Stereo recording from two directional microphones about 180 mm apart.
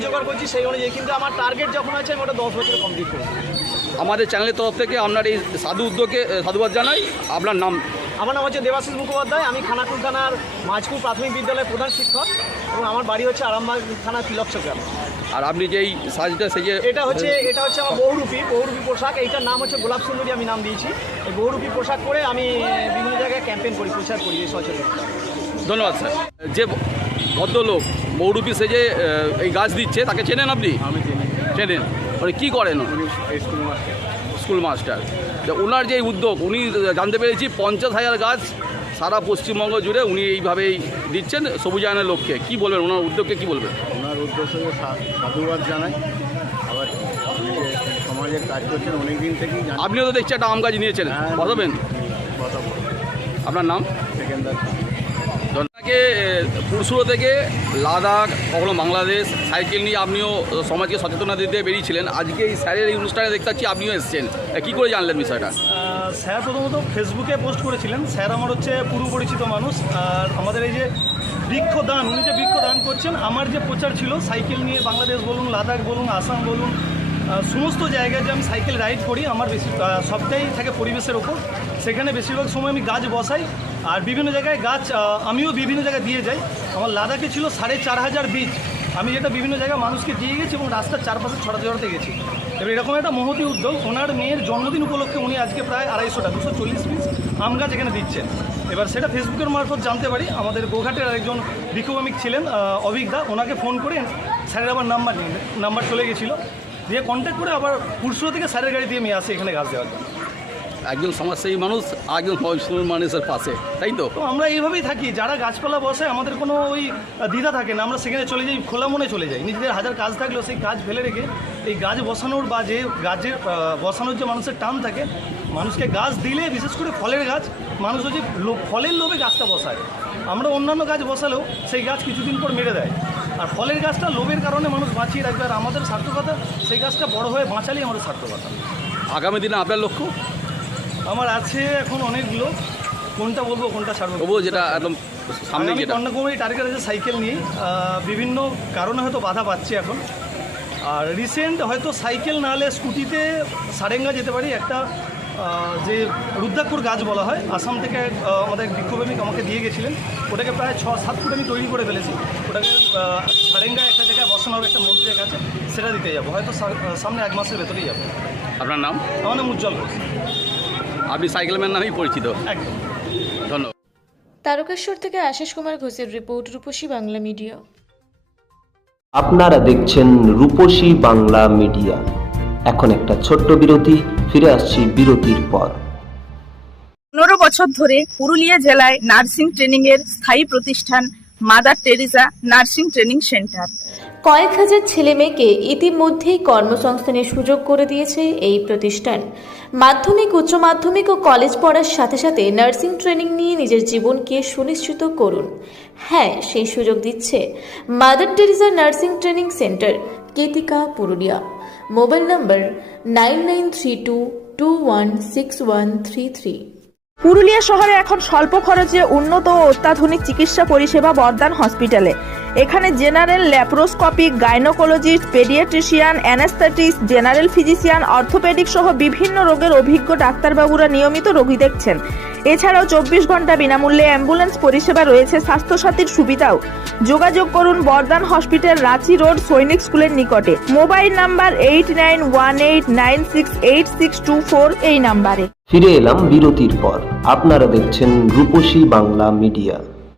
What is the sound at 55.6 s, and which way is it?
Speech, 5° right (ahead or behind).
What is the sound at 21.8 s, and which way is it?
Speech, 5° right (ahead or behind).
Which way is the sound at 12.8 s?
5° right (ahead or behind).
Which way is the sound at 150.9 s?
5° right (ahead or behind).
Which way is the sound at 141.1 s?
5° right (ahead or behind).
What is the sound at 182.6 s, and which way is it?
A woman's voice, centre (ahead or behind).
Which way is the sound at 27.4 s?
Centre (ahead or behind).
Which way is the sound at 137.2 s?
10° right (ahead or behind).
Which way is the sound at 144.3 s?
Centre (ahead or behind).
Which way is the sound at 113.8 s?
5° right (ahead or behind).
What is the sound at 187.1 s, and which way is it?
Speech, 5° left (ahead or behind).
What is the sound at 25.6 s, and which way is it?
Speech, centre (ahead or behind).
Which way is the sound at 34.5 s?
5° right (ahead or behind).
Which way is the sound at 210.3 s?
20° left (ahead or behind).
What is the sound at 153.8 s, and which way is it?
Speech, 5° right (ahead or behind).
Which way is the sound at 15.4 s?
5° right (ahead or behind).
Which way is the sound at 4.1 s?
5° right (ahead or behind).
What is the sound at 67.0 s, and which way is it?
Speech, 5° right (ahead or behind).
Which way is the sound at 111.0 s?
Centre (ahead or behind).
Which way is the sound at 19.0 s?
5° right (ahead or behind).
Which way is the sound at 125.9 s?
5° right (ahead or behind).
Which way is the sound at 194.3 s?
5° right (ahead or behind).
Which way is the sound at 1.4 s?
5° right (ahead or behind).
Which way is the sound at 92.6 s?
5° right (ahead or behind).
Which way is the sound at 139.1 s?
Centre (ahead or behind).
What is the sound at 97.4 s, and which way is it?
A man's voice, 10° right (ahead or behind).